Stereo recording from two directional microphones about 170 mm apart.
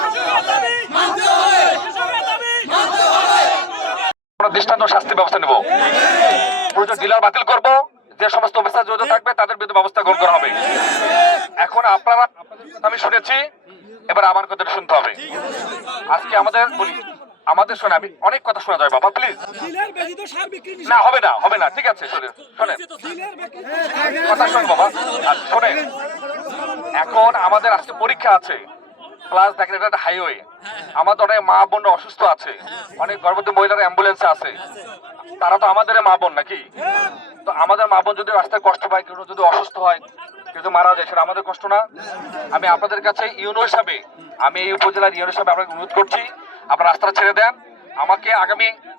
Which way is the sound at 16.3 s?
35° left (ahead or behind).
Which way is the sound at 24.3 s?
30° left (ahead or behind).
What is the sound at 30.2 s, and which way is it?
A man's voice, 30° left (ahead or behind).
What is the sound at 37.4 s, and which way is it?
Speech, 35° left (ahead or behind).